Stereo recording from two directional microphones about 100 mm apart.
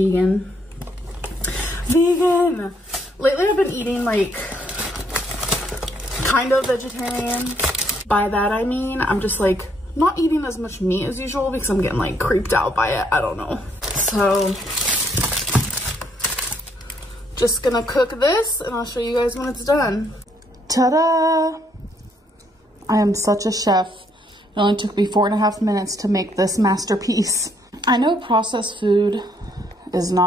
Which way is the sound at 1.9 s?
20° left (ahead or behind).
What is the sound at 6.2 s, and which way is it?
A woman's voice, 20° left (ahead or behind).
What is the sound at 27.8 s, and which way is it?
Speech, 50° right (ahead or behind).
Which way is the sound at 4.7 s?
10° right (ahead or behind).